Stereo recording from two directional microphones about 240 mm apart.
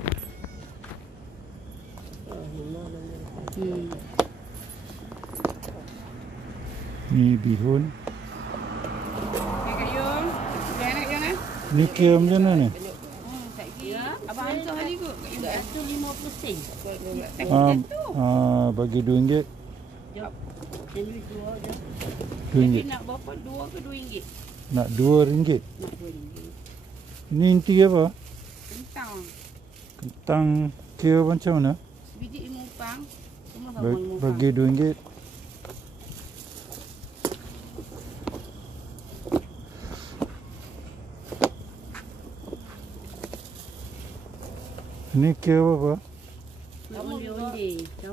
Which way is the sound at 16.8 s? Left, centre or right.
Right.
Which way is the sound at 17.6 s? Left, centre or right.
Centre.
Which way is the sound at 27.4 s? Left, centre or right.
Centre.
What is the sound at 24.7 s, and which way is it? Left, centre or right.
Speech, centre.